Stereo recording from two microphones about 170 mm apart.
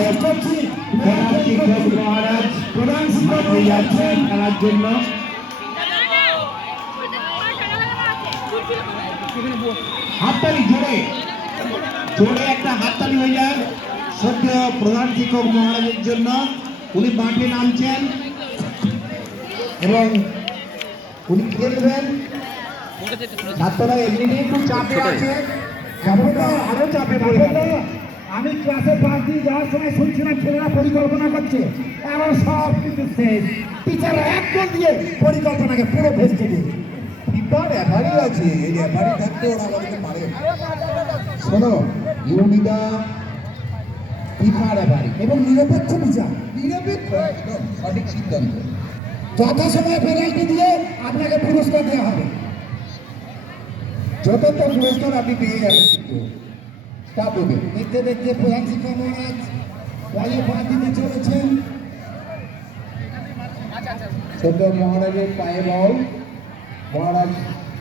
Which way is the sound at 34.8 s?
25° left (ahead or behind).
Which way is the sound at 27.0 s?
15° left (ahead or behind).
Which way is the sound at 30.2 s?
20° left (ahead or behind).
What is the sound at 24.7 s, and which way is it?
Speech, 5° left (ahead or behind).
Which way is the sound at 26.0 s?
25° left (ahead or behind).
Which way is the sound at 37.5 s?
25° left (ahead or behind).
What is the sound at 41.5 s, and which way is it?
Speech, 20° left (ahead or behind).